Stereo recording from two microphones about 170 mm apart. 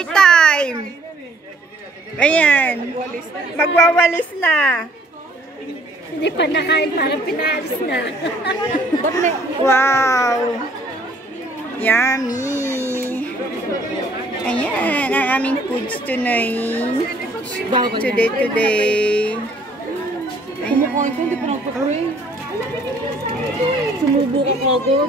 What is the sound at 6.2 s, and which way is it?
A woman's voice, 85° left.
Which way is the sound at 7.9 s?
85° left.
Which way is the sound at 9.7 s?
15° left (ahead or behind).